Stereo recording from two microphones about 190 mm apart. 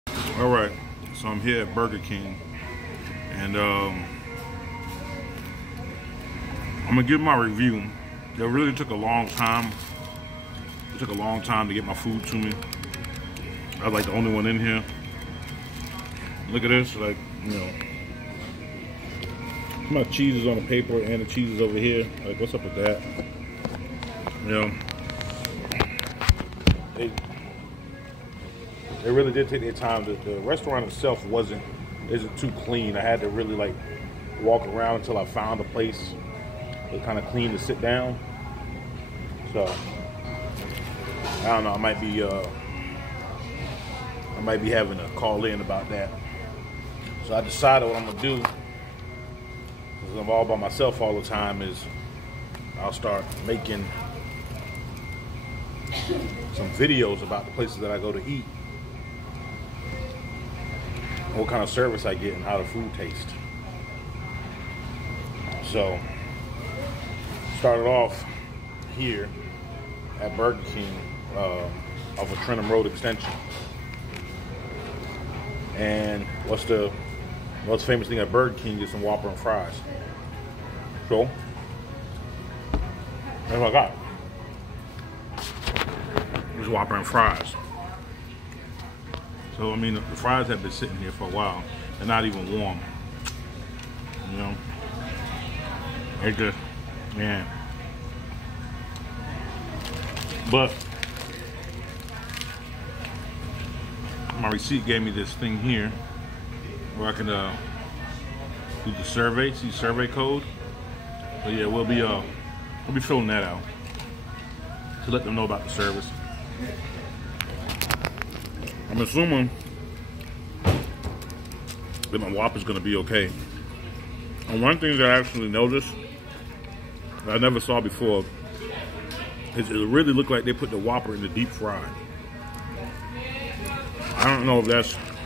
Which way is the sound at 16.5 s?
5° right (ahead or behind).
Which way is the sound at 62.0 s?
10° left (ahead or behind).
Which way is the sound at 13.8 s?
Centre (ahead or behind).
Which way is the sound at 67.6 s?
5° left (ahead or behind).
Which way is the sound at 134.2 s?
10° left (ahead or behind).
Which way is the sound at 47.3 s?
15° left (ahead or behind).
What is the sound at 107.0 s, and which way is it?
Speech, 5° left (ahead or behind).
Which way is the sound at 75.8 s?
10° left (ahead or behind).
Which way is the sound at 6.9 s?
Centre (ahead or behind).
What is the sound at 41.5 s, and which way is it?
Speech, 15° left (ahead or behind).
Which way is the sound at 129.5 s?
10° left (ahead or behind).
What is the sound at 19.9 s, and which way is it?
Speech, 40° right (ahead or behind).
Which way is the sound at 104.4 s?
Centre (ahead or behind).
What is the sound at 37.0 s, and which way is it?
Speech, 10° left (ahead or behind).